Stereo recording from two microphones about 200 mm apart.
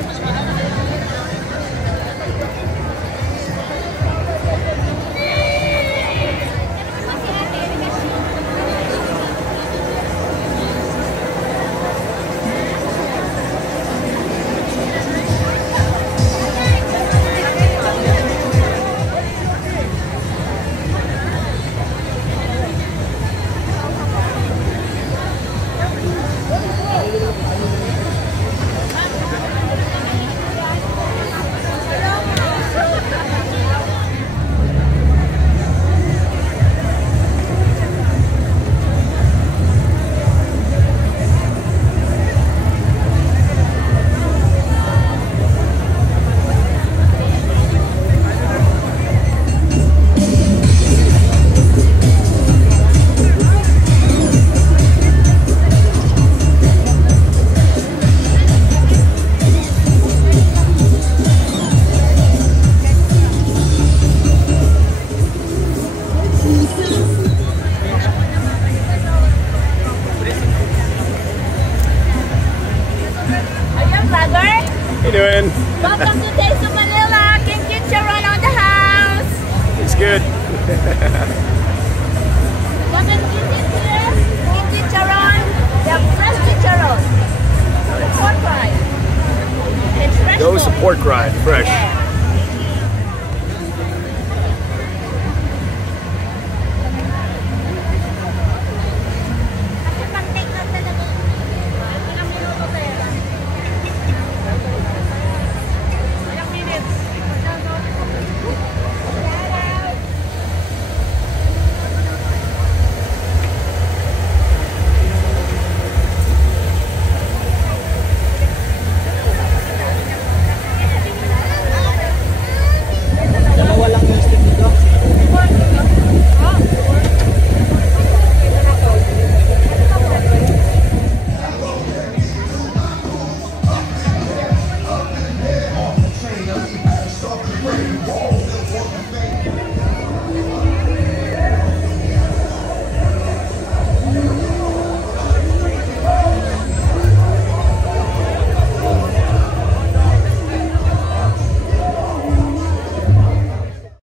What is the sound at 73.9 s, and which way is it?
Vehicle, 5° left (ahead or behind).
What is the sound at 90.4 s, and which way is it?
Speech, 5° right (ahead or behind).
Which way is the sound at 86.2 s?
15° right (ahead or behind).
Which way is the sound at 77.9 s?
Centre (ahead or behind).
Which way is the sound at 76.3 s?
25° right (ahead or behind).